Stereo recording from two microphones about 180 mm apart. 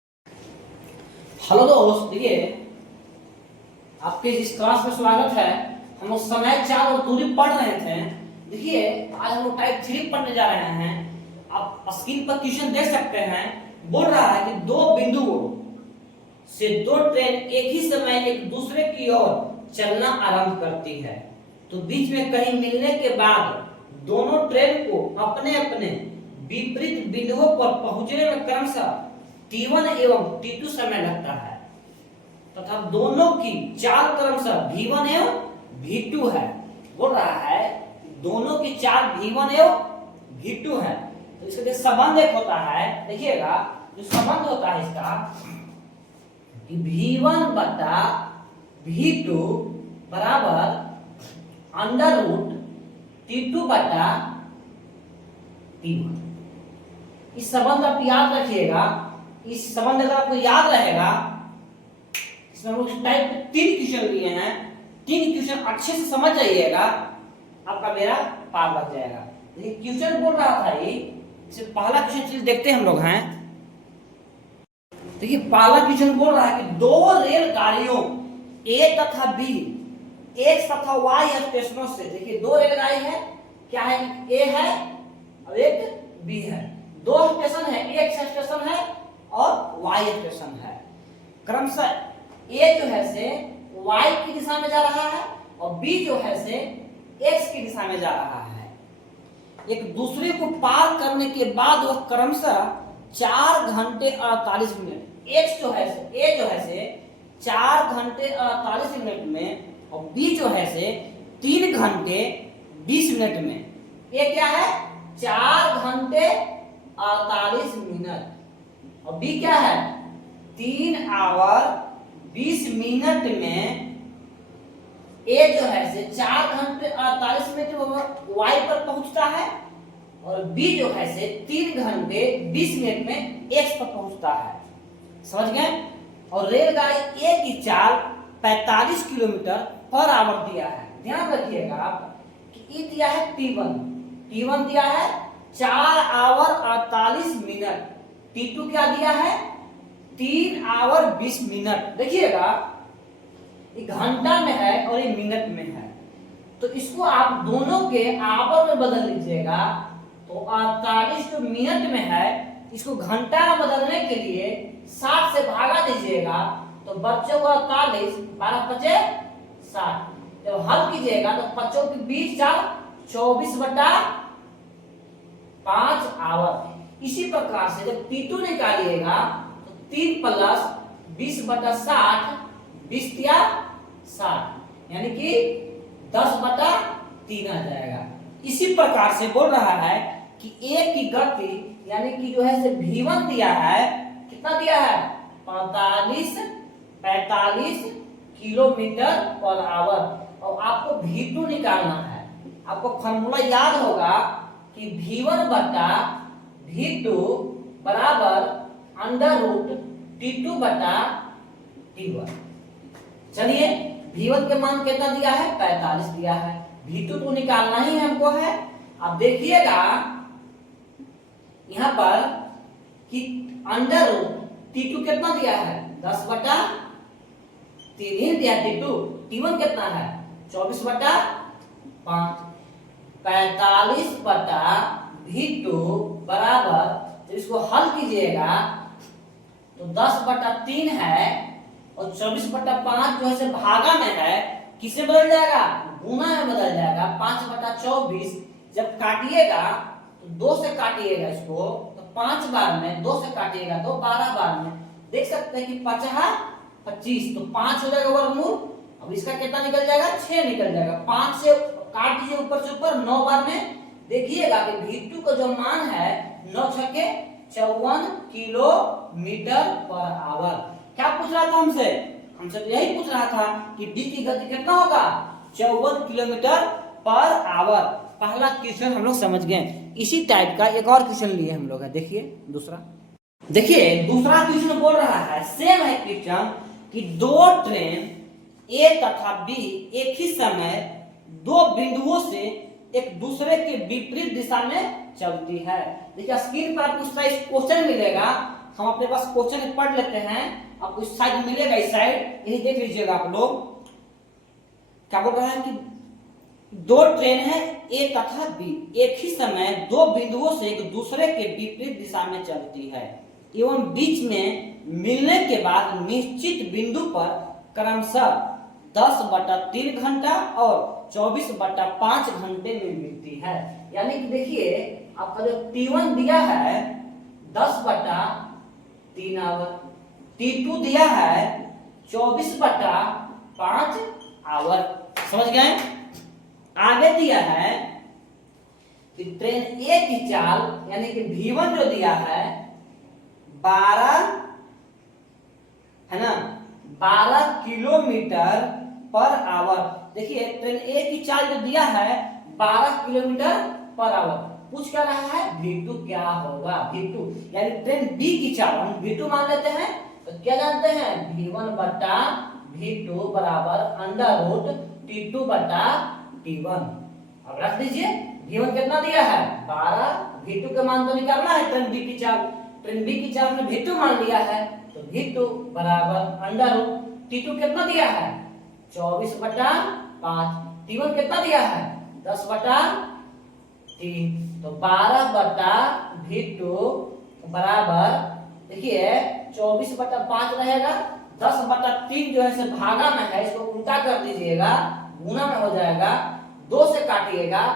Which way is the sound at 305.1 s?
30° left (ahead or behind).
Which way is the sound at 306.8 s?
30° left (ahead or behind).